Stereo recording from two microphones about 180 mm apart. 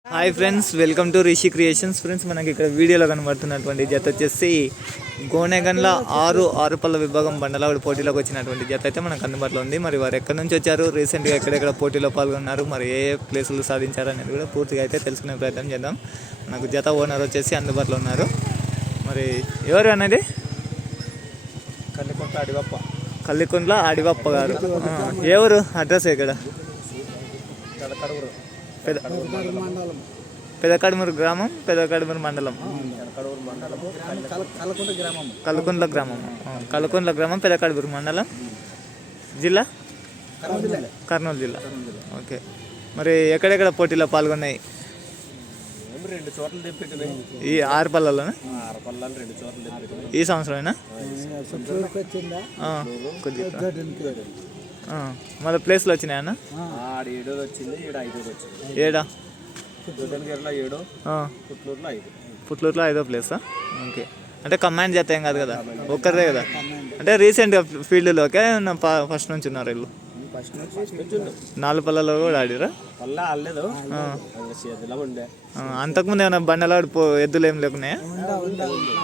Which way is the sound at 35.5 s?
15° left (ahead or behind).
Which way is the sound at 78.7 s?
35° left (ahead or behind).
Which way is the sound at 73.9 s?
10° left (ahead or behind).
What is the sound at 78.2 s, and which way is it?
Speech, 20° left (ahead or behind).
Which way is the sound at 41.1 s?
10° left (ahead or behind).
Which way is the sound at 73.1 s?
20° right (ahead or behind).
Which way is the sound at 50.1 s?
Centre (ahead or behind).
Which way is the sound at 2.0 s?
15° right (ahead or behind).